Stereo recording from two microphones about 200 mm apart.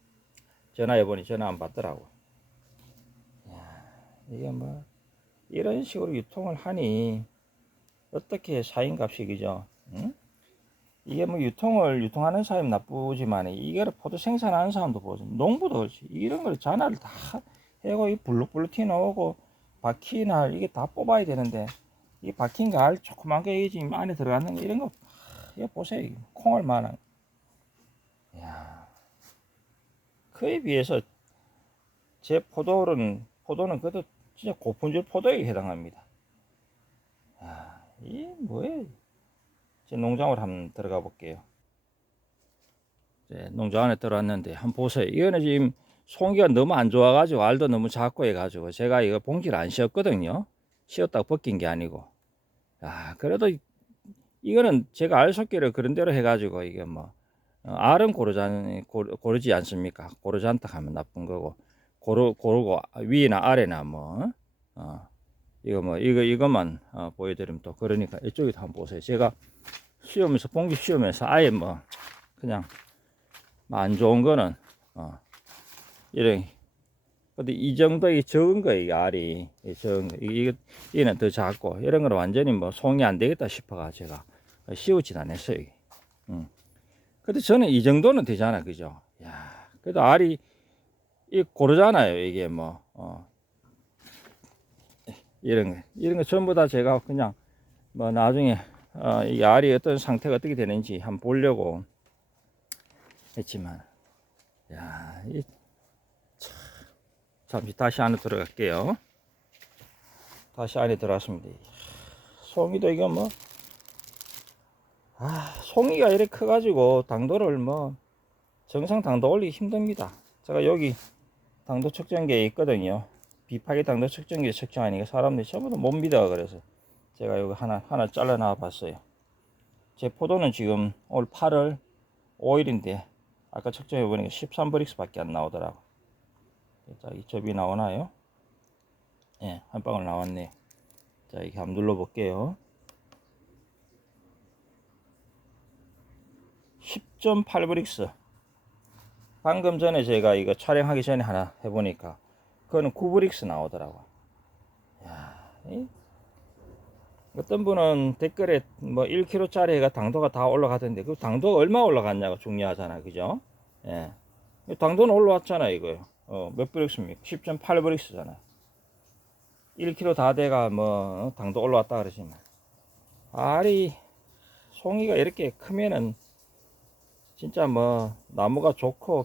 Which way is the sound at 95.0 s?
5° right (ahead or behind).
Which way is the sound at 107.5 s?
10° right (ahead or behind).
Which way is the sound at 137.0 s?
5° right (ahead or behind).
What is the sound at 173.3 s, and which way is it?
Speech, 10° right (ahead or behind).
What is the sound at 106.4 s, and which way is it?
Throat clearing, 15° right (ahead or behind).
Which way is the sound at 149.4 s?
5° right (ahead or behind).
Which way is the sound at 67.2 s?
5° right (ahead or behind).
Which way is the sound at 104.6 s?
10° right (ahead or behind).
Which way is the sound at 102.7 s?
10° left (ahead or behind).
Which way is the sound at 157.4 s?
5° right (ahead or behind).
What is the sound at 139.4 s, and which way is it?
Speech, centre (ahead or behind).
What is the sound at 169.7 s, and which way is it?
Speech, 5° right (ahead or behind).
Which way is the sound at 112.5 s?
10° right (ahead or behind).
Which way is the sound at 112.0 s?
10° right (ahead or behind).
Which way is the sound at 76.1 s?
Centre (ahead or behind).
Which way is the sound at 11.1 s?
5° right (ahead or behind).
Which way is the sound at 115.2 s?
5° right (ahead or behind).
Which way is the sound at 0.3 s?
5° right (ahead or behind).